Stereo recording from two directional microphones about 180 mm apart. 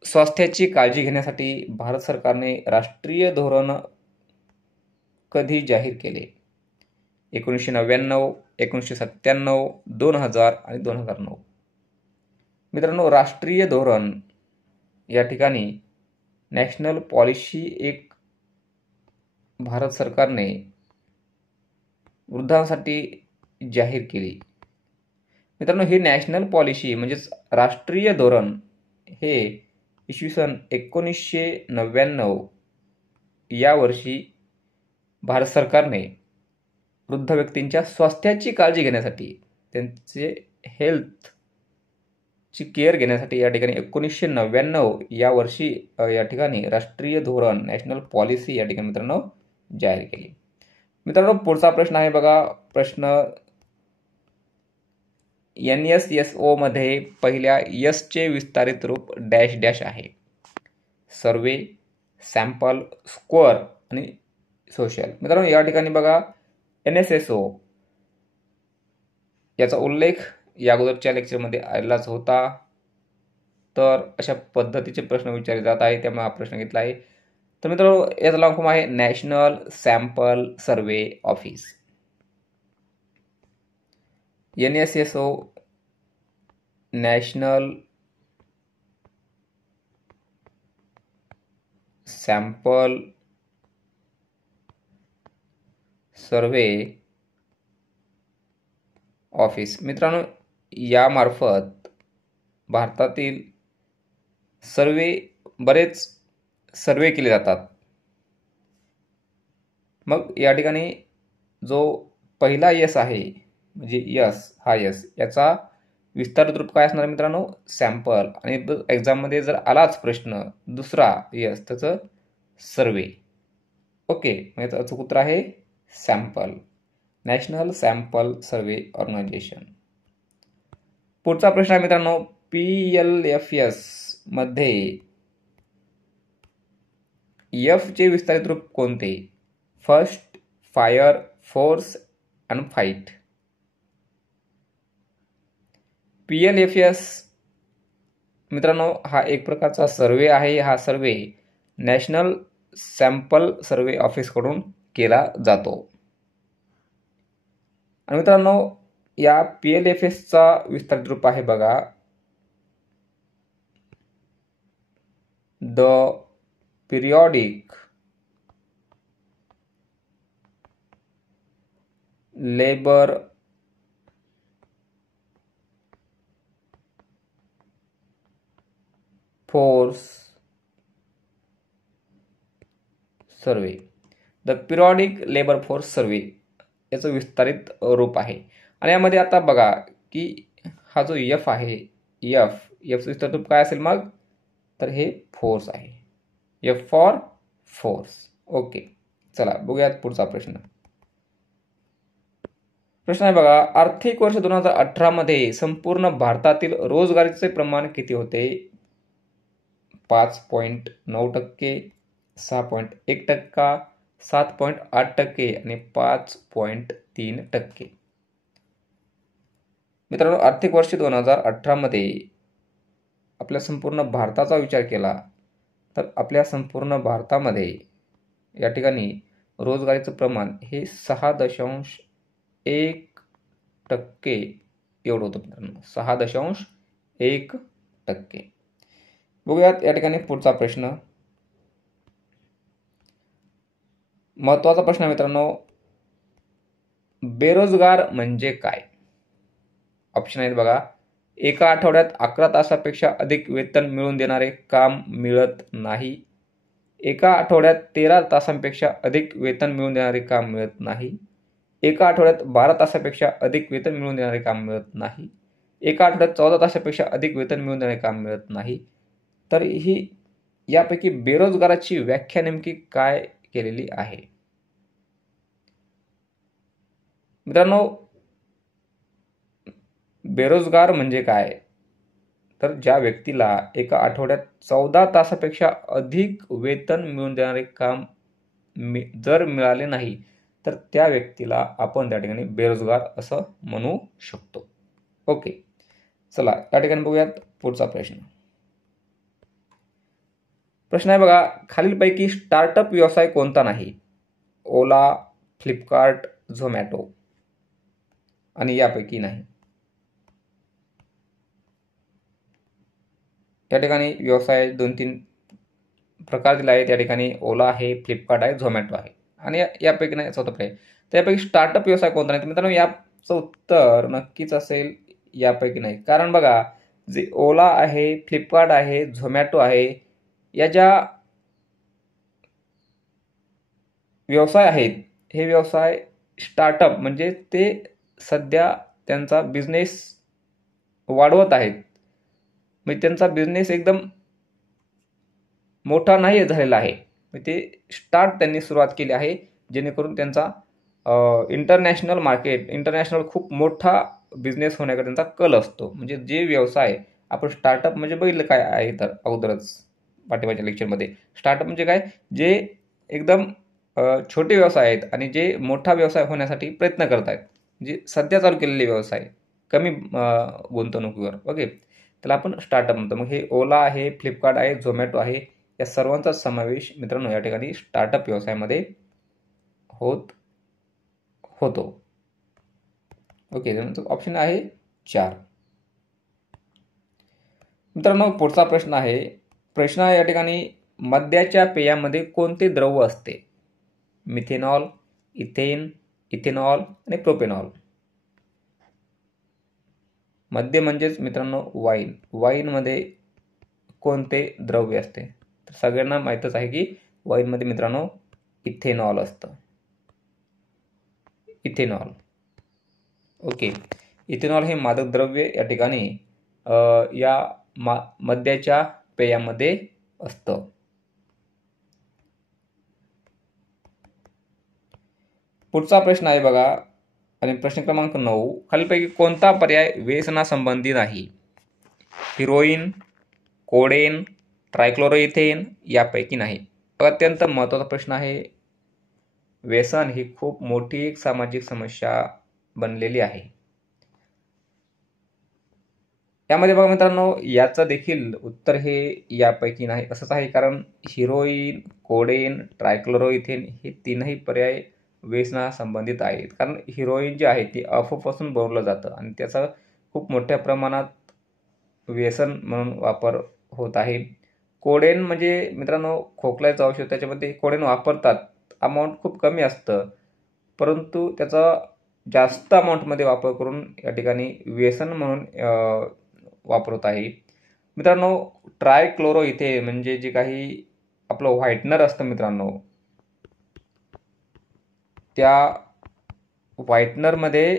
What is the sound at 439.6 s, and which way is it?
Speech, 10° left (ahead or behind).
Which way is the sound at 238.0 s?
20° left (ahead or behind).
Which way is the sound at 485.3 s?
10° left (ahead or behind).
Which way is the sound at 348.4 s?
5° left (ahead or behind).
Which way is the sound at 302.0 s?
10° left (ahead or behind).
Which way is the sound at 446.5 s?
10° left (ahead or behind).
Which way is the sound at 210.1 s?
25° left (ahead or behind).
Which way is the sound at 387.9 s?
20° left (ahead or behind).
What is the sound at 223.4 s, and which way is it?
Speech, 10° left (ahead or behind).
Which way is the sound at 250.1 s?
10° left (ahead or behind).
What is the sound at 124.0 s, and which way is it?
Speech, 10° left (ahead or behind).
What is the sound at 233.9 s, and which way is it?
Speech, 5° left (ahead or behind).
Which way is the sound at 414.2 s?
5° left (ahead or behind).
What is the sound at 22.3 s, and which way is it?
Speech, 10° left (ahead or behind).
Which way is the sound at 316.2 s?
10° left (ahead or behind).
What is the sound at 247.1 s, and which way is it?
Speech, 20° left (ahead or behind).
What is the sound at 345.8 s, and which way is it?
Speech, 5° left (ahead or behind).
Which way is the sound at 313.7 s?
10° left (ahead or behind).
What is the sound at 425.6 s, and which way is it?
Speech, 20° left (ahead or behind).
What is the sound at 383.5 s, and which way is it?
Speech, 20° left (ahead or behind).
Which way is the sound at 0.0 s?
5° left (ahead or behind).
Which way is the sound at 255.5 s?
10° left (ahead or behind).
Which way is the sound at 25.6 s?
10° left (ahead or behind).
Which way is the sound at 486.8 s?
10° left (ahead or behind).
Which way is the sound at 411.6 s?
10° left (ahead or behind).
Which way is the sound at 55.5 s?
10° left (ahead or behind).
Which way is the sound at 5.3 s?
15° left (ahead or behind).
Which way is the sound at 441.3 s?
10° left (ahead or behind).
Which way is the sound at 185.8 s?
5° left (ahead or behind).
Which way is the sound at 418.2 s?
10° left (ahead or behind).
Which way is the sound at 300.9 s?
10° left (ahead or behind).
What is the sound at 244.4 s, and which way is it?
Speech, 20° left (ahead or behind).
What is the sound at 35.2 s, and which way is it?
Speech, 10° left (ahead or behind).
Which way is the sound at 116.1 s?
5° left (ahead or behind).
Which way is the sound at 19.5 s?
15° left (ahead or behind).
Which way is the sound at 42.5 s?
5° left (ahead or behind).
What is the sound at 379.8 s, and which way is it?
Speech, 10° left (ahead or behind).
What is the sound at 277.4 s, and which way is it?
Speech, 10° left (ahead or behind).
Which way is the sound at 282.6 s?
10° left (ahead or behind).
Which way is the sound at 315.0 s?
15° left (ahead or behind).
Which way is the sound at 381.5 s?
15° left (ahead or behind).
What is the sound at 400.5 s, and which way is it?
Speech, 10° left (ahead or behind).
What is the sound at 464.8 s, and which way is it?
Speech, 10° left (ahead or behind).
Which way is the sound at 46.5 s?
15° left (ahead or behind).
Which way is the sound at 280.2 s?
10° left (ahead or behind).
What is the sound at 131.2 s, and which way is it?
Speech, 10° left (ahead or behind).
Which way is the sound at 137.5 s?
15° left (ahead or behind).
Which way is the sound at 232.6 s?
5° left (ahead or behind).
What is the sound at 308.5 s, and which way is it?
Speech, 20° left (ahead or behind).